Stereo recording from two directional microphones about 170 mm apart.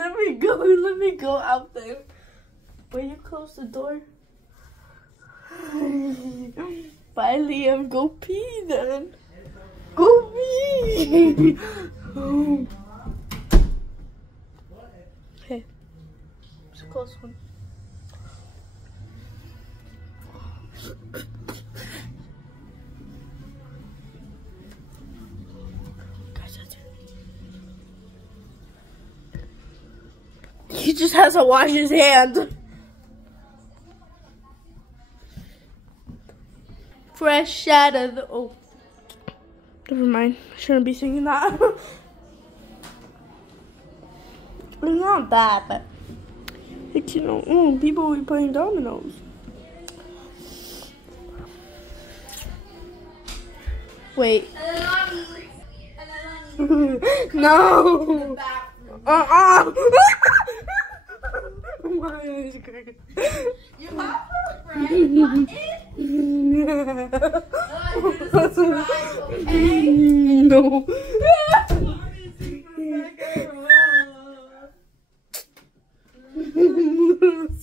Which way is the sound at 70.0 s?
40° right (ahead or behind).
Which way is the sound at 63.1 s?
Centre (ahead or behind).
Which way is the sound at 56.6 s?
10° right (ahead or behind).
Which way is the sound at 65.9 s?
20° right (ahead or behind).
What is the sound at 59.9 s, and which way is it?
Laughter, 15° right (ahead or behind).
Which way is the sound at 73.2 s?
20° right (ahead or behind).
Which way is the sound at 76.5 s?
Centre (ahead or behind).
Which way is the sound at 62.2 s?
30° right (ahead or behind).